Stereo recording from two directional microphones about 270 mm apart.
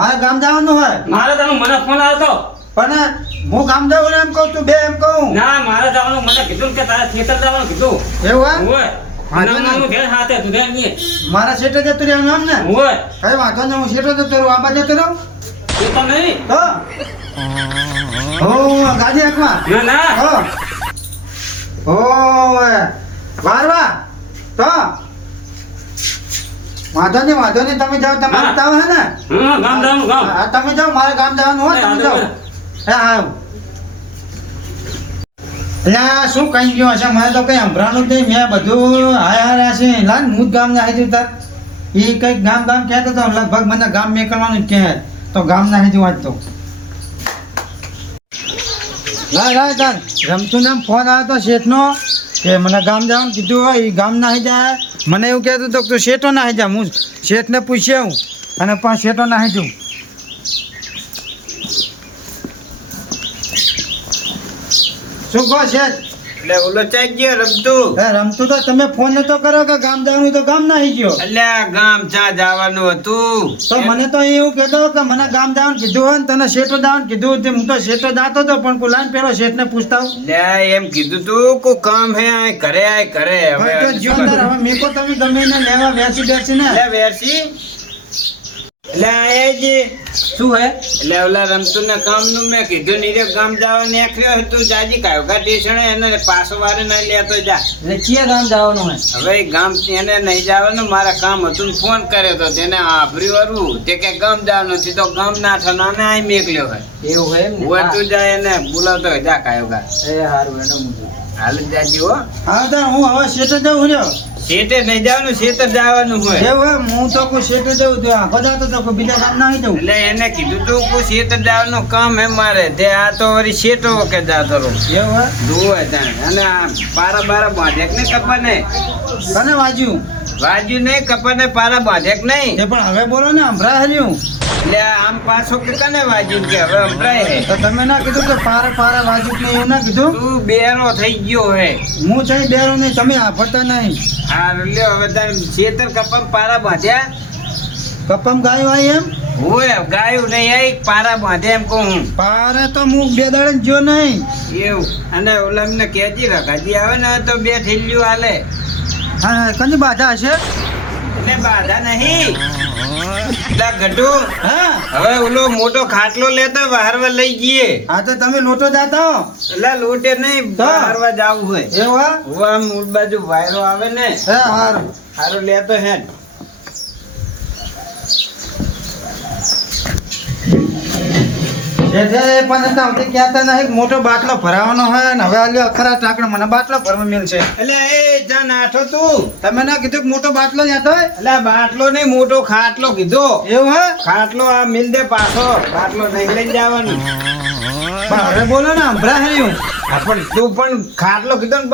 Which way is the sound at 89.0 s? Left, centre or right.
Right.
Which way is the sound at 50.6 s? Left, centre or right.
Right.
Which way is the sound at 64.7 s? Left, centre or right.
Right.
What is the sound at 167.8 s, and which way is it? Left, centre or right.
Speech, centre.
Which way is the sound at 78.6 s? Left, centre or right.
Centre.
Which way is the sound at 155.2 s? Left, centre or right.
Centre.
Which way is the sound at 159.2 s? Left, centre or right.
Centre.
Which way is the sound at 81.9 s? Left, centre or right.
Centre.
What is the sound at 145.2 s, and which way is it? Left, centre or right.
Speech, centre.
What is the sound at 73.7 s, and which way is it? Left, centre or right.
Speech, centre.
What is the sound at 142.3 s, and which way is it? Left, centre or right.
A man's voice, centre.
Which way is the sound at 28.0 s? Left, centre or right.
Centre.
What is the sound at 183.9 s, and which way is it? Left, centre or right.
A man's voice, centre.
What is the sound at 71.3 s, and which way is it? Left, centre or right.
Speech, centre.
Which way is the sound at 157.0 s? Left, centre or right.
Centre.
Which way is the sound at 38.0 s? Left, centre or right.
Centre.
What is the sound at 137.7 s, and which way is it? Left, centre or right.
A man's voice, centre.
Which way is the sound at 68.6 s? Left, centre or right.
Centre.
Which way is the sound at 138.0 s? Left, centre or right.
Centre.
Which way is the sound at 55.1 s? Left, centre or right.
Centre.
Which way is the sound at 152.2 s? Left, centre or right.
Right.